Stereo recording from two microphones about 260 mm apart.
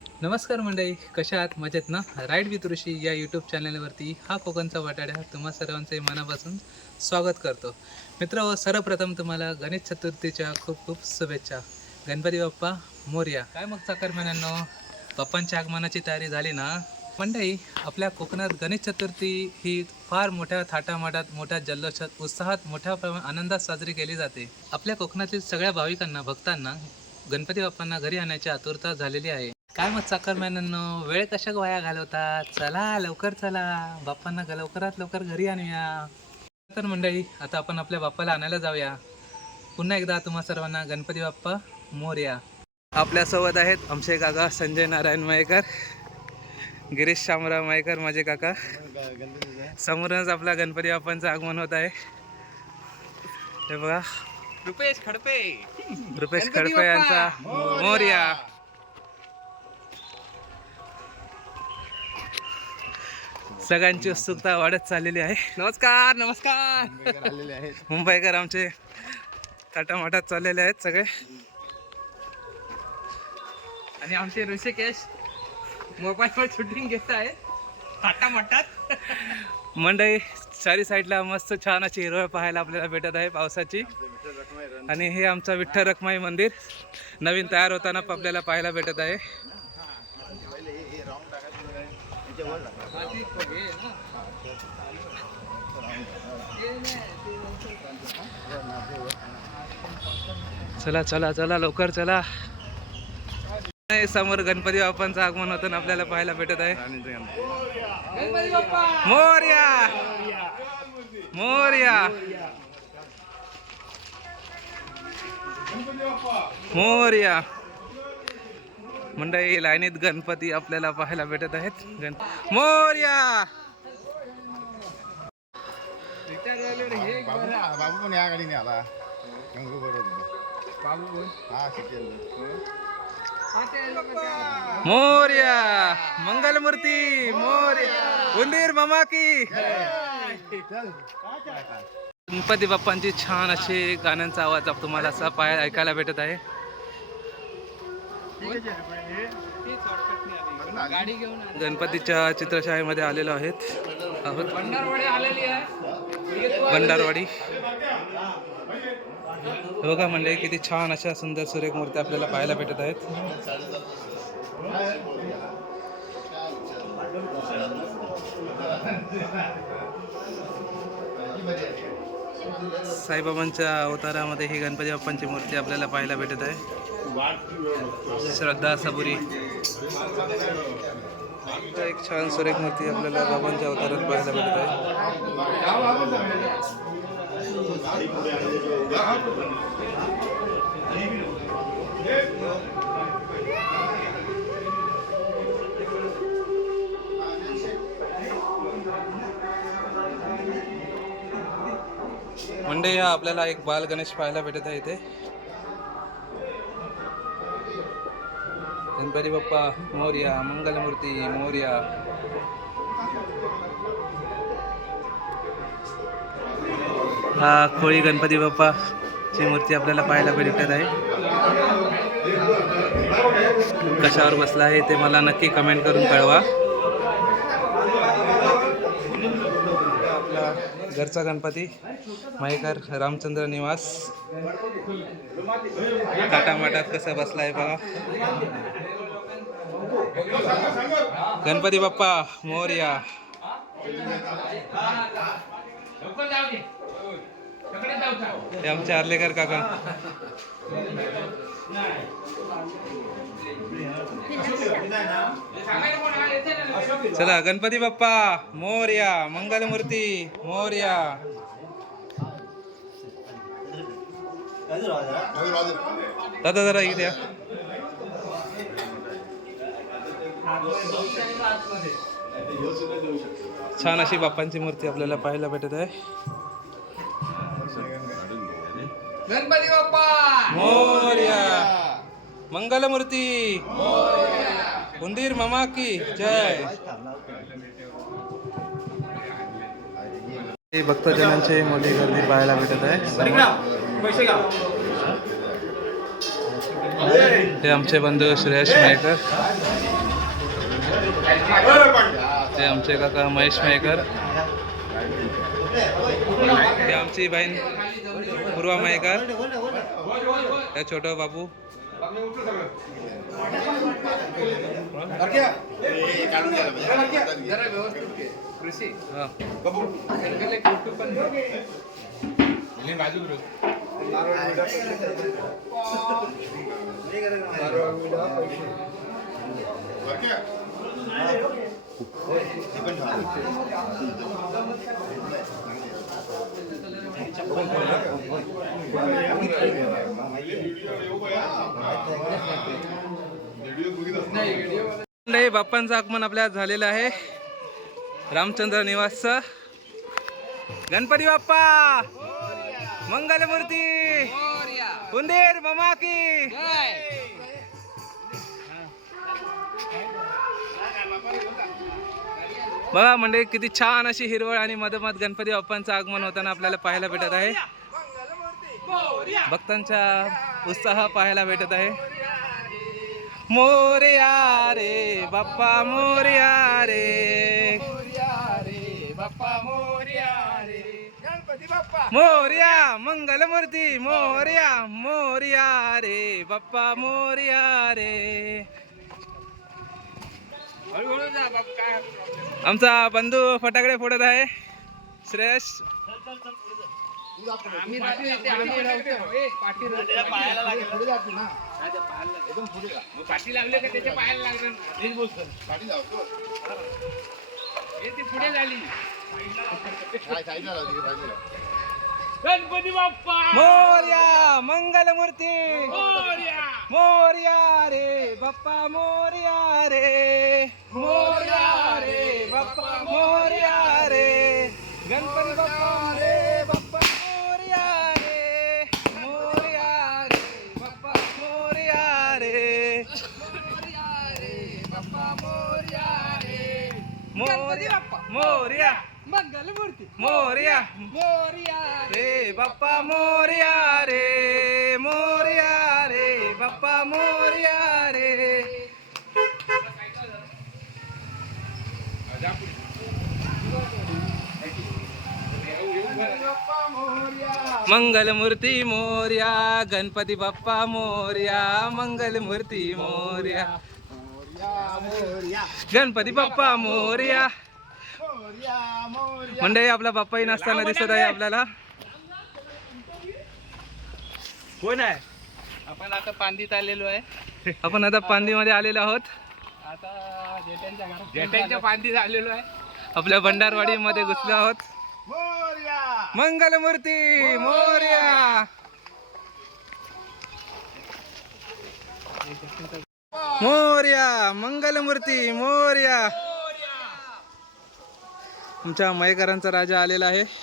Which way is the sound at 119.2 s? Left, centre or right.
Centre.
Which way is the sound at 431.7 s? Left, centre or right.
Centre.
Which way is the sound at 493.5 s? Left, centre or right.
Centre.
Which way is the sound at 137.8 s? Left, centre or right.
Right.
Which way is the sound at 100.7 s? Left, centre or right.
Centre.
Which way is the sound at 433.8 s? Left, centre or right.
Right.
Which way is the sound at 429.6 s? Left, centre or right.
Right.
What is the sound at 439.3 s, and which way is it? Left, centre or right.
Speech, right.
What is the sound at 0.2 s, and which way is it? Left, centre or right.
A man's voice, centre.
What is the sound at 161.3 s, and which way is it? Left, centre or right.
Speech, right.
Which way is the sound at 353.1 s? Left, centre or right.
Centre.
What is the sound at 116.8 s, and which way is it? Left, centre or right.
Speech, centre.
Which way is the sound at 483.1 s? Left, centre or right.
Centre.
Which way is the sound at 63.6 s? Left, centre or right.
Centre.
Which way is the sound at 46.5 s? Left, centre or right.
Centre.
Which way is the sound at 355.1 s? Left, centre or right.
Centre.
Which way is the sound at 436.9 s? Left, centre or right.
Right.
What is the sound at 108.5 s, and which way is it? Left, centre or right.
A man's voice, right.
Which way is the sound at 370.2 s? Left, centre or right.
Centre.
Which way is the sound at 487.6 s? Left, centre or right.
Right.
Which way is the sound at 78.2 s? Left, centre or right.
Centre.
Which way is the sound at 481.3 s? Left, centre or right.
Centre.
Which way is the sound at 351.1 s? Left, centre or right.
Centre.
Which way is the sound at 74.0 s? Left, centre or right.
Centre.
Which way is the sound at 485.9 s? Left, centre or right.
Centre.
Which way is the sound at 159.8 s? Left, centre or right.
Centre.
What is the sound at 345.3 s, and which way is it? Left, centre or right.
A man's voice, centre.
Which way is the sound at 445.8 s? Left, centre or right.
Centre.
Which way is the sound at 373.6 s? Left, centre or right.
Centre.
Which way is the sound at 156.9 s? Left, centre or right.
Centre.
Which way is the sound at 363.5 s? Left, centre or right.
Centre.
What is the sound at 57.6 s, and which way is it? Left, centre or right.
Speech, centre.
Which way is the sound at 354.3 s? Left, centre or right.
Left.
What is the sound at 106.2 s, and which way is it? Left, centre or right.
A man's voice, right.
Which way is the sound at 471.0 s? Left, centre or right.
Centre.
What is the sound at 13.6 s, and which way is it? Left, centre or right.
Speech, centre.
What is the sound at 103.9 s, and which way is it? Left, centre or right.
A man's voice, centre.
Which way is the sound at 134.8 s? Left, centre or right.
Centre.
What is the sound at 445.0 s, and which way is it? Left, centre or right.
Chant, centre.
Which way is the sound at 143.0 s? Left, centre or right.
Centre.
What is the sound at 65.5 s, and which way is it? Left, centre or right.
Speech, centre.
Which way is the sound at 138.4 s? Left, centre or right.
Centre.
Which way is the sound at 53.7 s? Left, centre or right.
Centre.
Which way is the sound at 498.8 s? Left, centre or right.
Centre.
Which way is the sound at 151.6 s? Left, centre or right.
Centre.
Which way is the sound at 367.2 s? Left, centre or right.
Centre.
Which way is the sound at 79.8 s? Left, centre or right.
Centre.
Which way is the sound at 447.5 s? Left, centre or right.
Centre.